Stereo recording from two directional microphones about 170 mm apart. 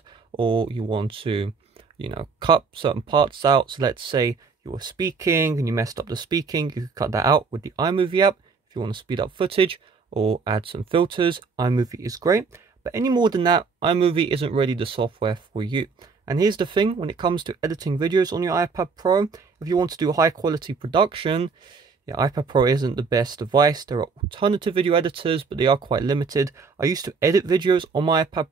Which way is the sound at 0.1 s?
30° right (ahead or behind).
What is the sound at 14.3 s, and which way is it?
Speech, 30° right (ahead or behind).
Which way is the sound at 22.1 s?
20° right (ahead or behind).